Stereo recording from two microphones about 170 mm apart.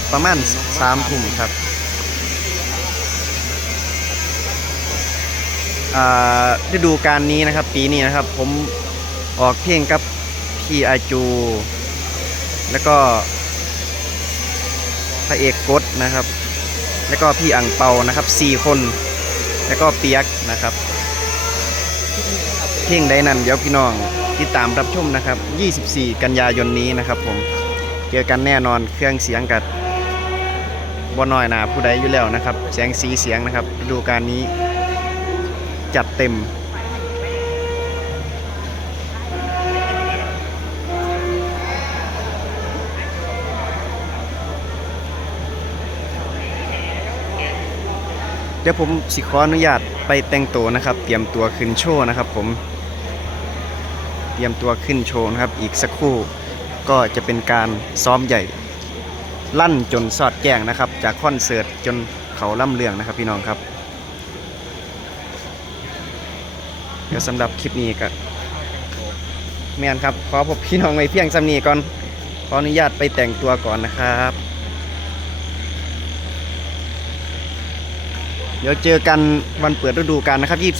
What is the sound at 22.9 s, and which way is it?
Speech, 15° right (ahead or behind).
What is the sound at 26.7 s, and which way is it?
Speech, 10° right (ahead or behind).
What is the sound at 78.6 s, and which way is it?
Speech, 30° right (ahead or behind).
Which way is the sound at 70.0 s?
5° left (ahead or behind).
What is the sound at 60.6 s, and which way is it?
Speech, 20° right (ahead or behind).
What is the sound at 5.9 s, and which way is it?
Speech, centre (ahead or behind).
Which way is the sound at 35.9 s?
10° right (ahead or behind).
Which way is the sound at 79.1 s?
10° right (ahead or behind).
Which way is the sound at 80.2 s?
5° left (ahead or behind).